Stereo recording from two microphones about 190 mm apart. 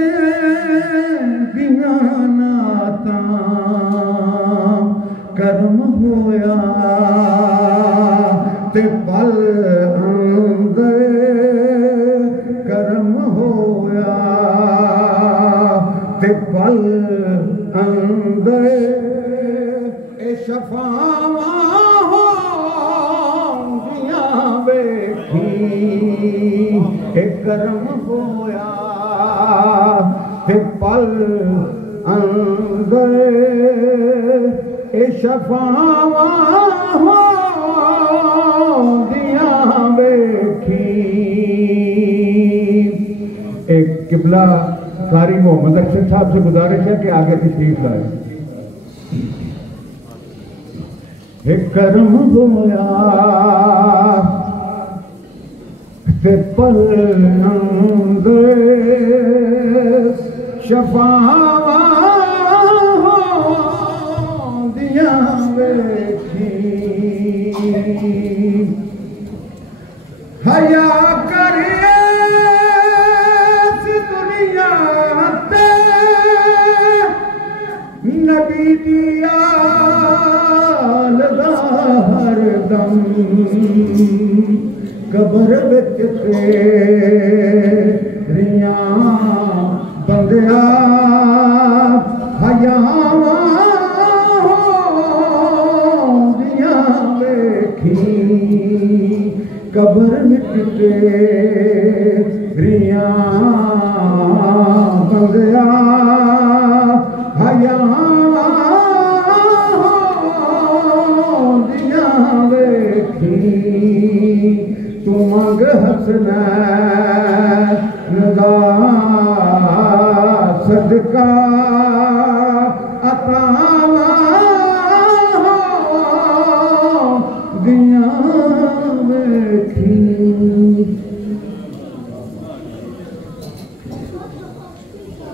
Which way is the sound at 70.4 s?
55° right (ahead or behind).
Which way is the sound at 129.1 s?
50° right (ahead or behind).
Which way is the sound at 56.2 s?
35° right (ahead or behind).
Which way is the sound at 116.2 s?
50° right (ahead or behind).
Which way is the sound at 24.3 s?
40° right (ahead or behind).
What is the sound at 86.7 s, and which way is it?
Music, 50° right (ahead or behind).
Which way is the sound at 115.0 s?
50° right (ahead or behind).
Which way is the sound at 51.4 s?
35° right (ahead or behind).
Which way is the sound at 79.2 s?
55° right (ahead or behind).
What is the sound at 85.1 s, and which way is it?
A man's voice, 55° right (ahead or behind).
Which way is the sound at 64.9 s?
45° right (ahead or behind).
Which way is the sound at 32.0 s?
40° right (ahead or behind).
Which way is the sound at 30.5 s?
40° right (ahead or behind).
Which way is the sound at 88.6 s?
50° right (ahead or behind).